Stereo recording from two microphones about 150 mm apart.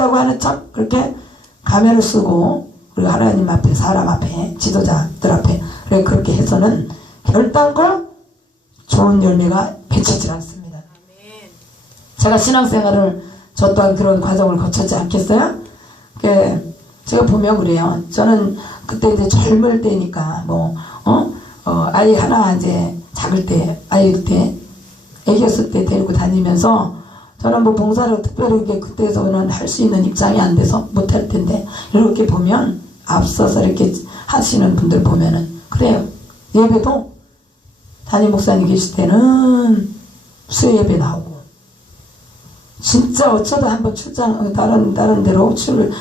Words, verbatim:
하는 척 그렇게 가면을 쓰고 우리 하나님 앞에 사람 앞에 지도자들 앞에 그렇게 해서는 결단코 좋은 열매가 맺히지 않습니다. 제가 신앙생활을 저 또한 그런 과정을 거쳤지 않겠어요? 제가 보면 그래요. 저는 그때 이제 젊을 때니까 뭐 어? 어 아이 하나 이제 작을 때 아이 그때 애기였을 때 데리고 다니면서 저는 뭐 봉사를 특별히 그때서는 할 수 있는 입장이 안 돼서 못할 텐데 이렇게 보면 앞서서 이렇게 하시는 분들 보면은 그래요. 예배도 담임 목사님 계실 때는 수요 예배 나오고 진짜 어쩌다 한번 출장 다른 다른 데로 출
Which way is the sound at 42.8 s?
30° left (ahead or behind).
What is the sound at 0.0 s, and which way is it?
A man's voice, 30° left (ahead or behind).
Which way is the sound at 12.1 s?
30° left (ahead or behind).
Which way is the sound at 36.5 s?
35° left (ahead or behind).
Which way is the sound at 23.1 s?
30° left (ahead or behind).